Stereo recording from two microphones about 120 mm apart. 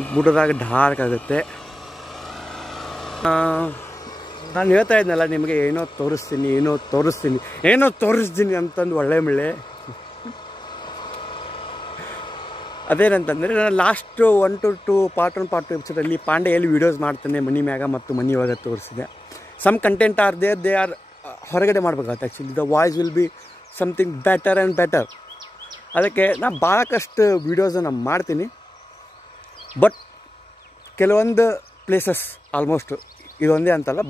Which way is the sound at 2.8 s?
Centre (ahead or behind).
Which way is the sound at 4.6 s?
10° left (ahead or behind).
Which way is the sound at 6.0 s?
25° left (ahead or behind).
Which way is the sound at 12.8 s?
15° left (ahead or behind).